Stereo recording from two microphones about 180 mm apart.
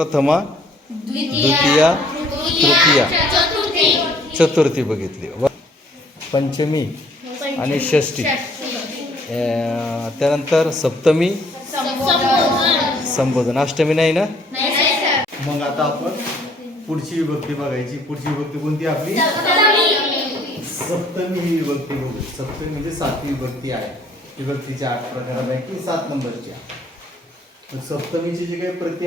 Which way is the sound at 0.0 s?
5° right (ahead or behind).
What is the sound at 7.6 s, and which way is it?
Speech, 10° left (ahead or behind).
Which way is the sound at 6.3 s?
25° left (ahead or behind).